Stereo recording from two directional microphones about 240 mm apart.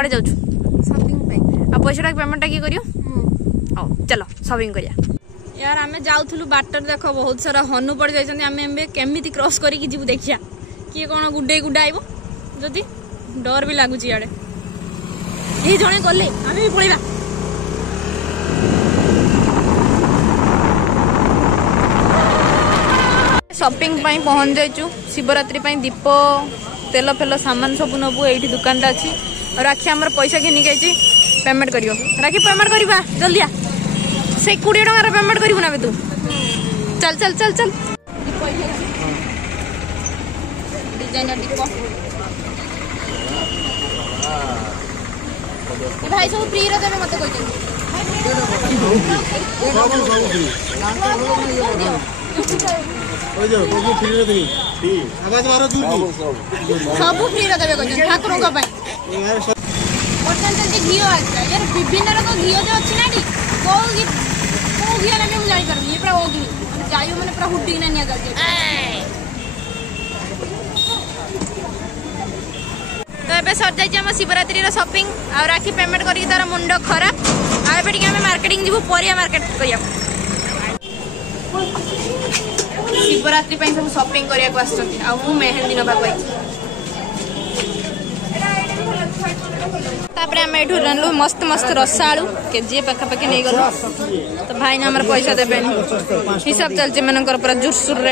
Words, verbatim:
जाऊँ शॉपिंग आ पैसा पेमेंट किए करियो हां चलो शॉपिंग करिया यार आमे जाउथुलु बाटर देखो बहुत सारा हनु पड़ जाइछन आमे एम्बे केमिति क्रॉस करी कि जीव देखिया कि कोन गुडे गुडा आइबो जदी डर भी लागु छी याडे ए जणे गले आमे भी पळिबा शॉपिंग पई पहुंच जाइछु शिवरात्रि पई दीप तेल फेल सामान सब नबु एठी दुकान रा छी और राखी हमर पैसा घिनि गइछि पेमेंट करियो राखी पेमेंट करबा जल्दी आ से बीस टका पेमेंट करिबु ना बे तू चल चल चल चल डिजाइनर दीप भाई सब फ्री रे देबे मते कहि सब फ्री रे देबे आवाज मारो दूर सब फ्री रे देबे कहि ठाकुर का पई पर्सेंटेज घियो आछा यार विभिन्न रक घियो जो अछि नाडी को घी को घी ना मैं जाई करनी पूरा ओ घी जाइयो माने पूरा हुड्डी ना निया गल तो एबे सर जाई हम शिवरात्रि रो शॉपिंग आ राखी पेमेंट करी तार मुंडो खराब आ एबे टिके हम मार्केटिंग जीवो परिया मार्केट करिया शिवरात्रि पई सब शॉपिंग करिया को आछथि आ मु मेहंदी नबा पई तापर हम एठू रनलु मस्त मस्त रसाळू केजी पक्का पक्का नै गलो तो भाई ने हमर पैसा देबे हिसाब चलचे मनकर पूरा जुरसुर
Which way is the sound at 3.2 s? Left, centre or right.
Centre.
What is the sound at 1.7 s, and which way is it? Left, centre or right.
Speech, centre.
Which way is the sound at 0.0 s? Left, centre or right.
Centre.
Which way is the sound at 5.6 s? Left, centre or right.
Right.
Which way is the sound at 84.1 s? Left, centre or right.
Centre.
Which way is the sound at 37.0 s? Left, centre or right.
Centre.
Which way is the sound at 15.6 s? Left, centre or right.
Right.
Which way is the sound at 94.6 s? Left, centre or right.
Centre.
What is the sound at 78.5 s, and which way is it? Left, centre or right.
A woman's voice, centre.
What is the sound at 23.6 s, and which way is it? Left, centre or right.
Speech, centre.